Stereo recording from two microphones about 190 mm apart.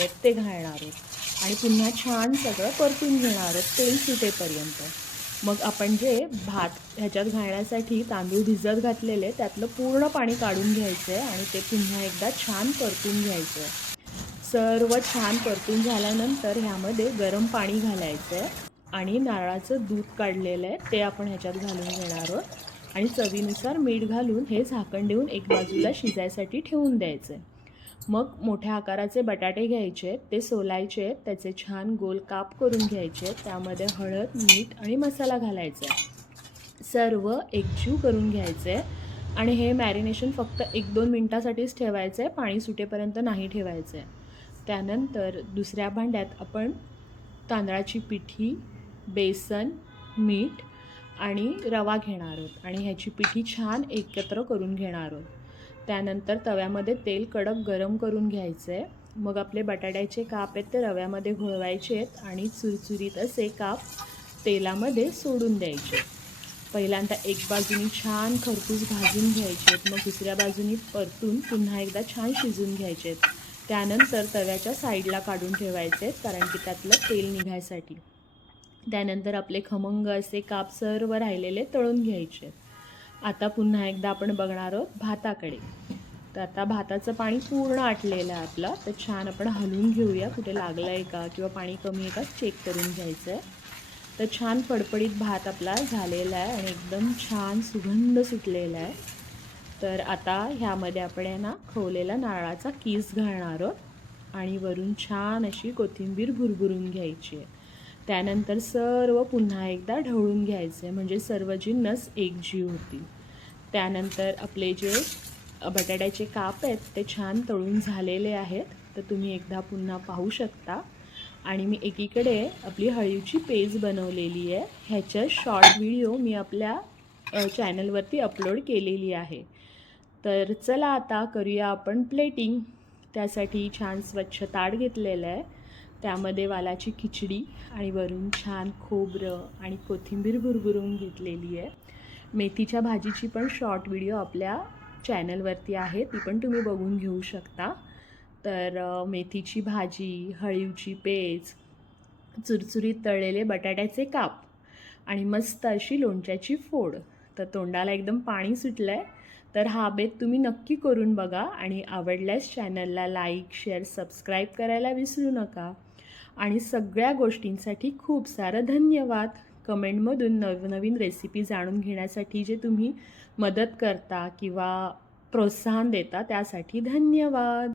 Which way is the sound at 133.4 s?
35° right (ahead or behind).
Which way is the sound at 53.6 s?
Centre (ahead or behind).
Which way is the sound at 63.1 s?
5° right (ahead or behind).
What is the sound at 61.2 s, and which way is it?
Speech, 45° right (ahead or behind).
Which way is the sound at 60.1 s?
5° right (ahead or behind).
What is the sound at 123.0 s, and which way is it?
Speech, 35° right (ahead or behind).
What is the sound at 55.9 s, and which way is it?
A woman's voice, 5° right (ahead or behind).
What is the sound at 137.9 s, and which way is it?
Speech, centre (ahead or behind).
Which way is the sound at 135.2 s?
10° left (ahead or behind).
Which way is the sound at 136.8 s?
35° right (ahead or behind).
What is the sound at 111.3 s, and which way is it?
Speech, centre (ahead or behind).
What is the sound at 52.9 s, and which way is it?
Speech, 45° right (ahead or behind).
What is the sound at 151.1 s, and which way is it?
Speech, 40° right (ahead or behind).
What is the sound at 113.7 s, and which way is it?
Speech, centre (ahead or behind).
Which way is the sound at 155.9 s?
5° left (ahead or behind).